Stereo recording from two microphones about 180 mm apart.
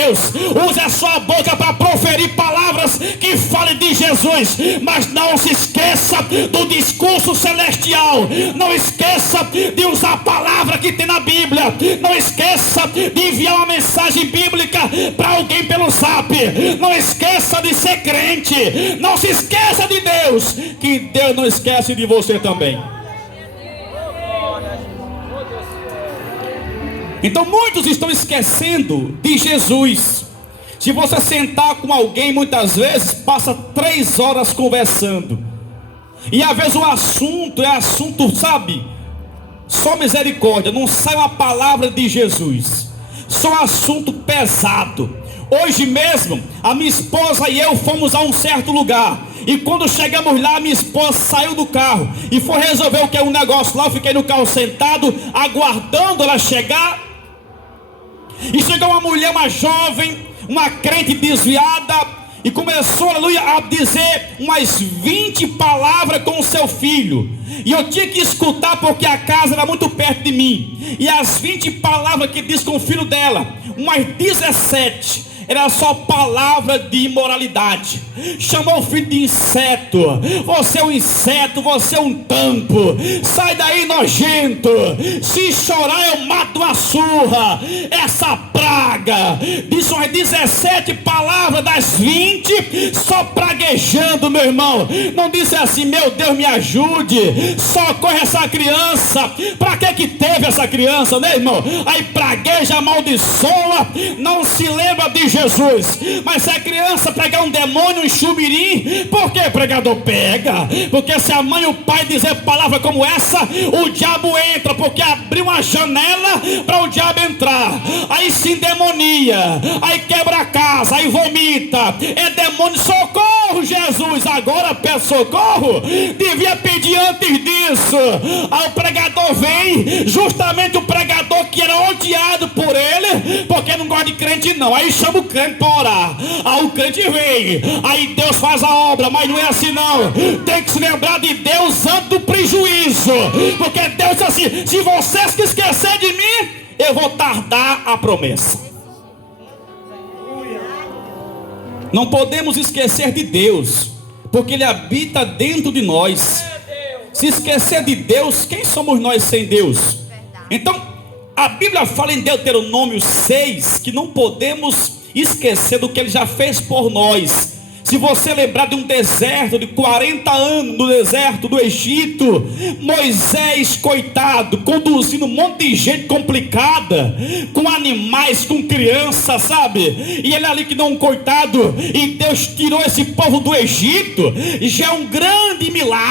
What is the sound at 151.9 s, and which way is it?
Speech, 40° right (ahead or behind).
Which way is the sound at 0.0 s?
40° right (ahead or behind).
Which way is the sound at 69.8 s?
40° right (ahead or behind).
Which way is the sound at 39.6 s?
35° right (ahead or behind).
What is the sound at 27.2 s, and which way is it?
Speech, 40° right (ahead or behind).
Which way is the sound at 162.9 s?
40° right (ahead or behind).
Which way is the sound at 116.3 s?
40° right (ahead or behind).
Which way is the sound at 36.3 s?
40° right (ahead or behind).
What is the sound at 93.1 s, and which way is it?
A man's voice, 35° right (ahead or behind).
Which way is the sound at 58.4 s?
40° right (ahead or behind).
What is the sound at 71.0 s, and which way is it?
Speech, 40° right (ahead or behind).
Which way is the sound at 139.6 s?
40° right (ahead or behind).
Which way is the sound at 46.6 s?
35° right (ahead or behind).